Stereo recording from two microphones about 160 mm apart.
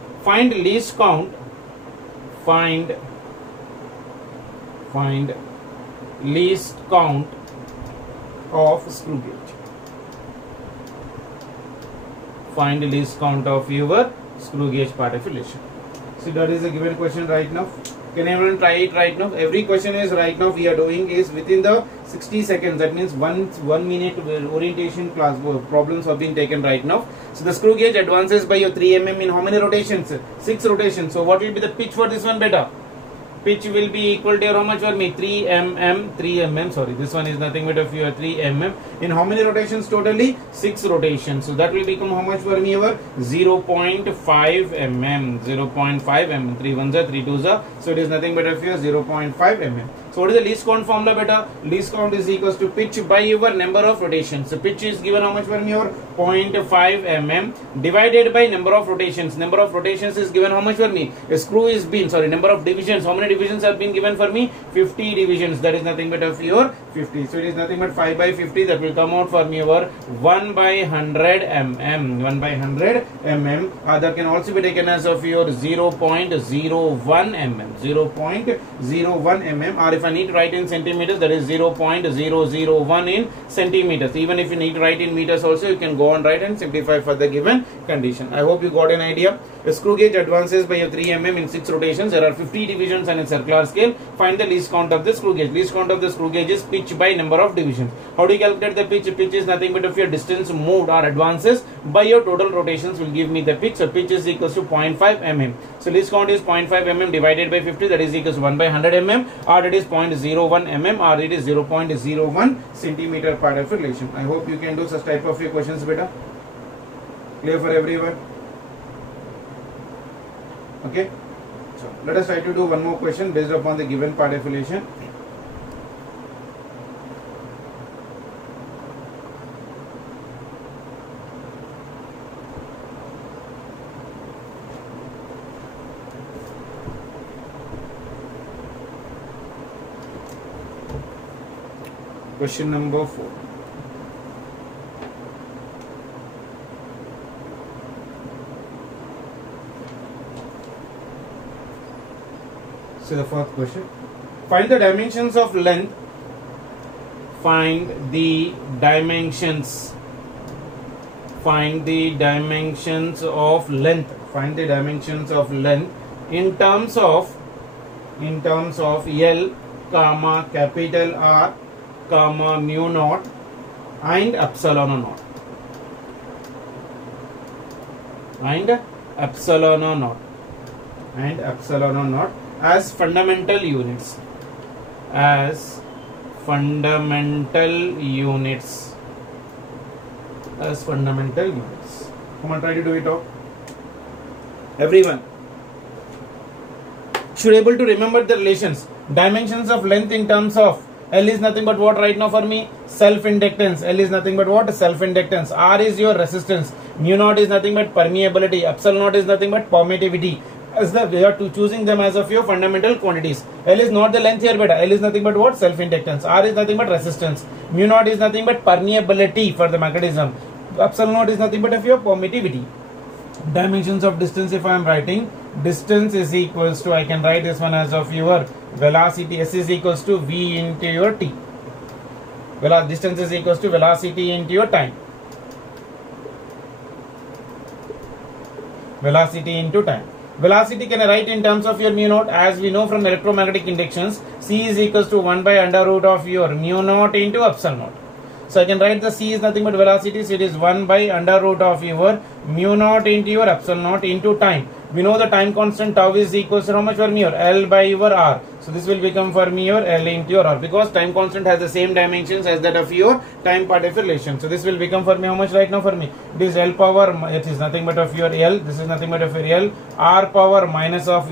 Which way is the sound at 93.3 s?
55° right (ahead or behind).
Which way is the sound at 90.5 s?
60° right (ahead or behind).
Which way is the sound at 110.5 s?
45° right (ahead or behind).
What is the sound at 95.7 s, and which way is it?
Speech, 45° right (ahead or behind).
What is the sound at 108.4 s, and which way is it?
Speech, 35° right (ahead or behind).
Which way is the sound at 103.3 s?
50° right (ahead or behind).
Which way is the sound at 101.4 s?
45° right (ahead or behind).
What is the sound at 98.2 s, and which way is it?
Speech, 50° right (ahead or behind).